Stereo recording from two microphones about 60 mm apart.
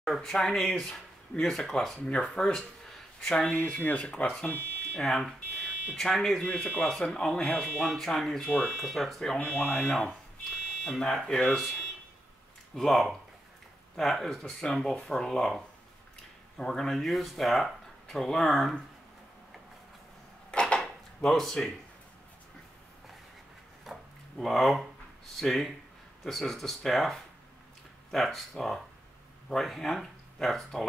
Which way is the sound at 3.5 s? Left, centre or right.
Left.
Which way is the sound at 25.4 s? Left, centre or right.
Centre.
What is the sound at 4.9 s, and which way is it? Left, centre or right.
Speech, centre.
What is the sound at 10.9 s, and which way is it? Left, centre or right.
Speech, centre.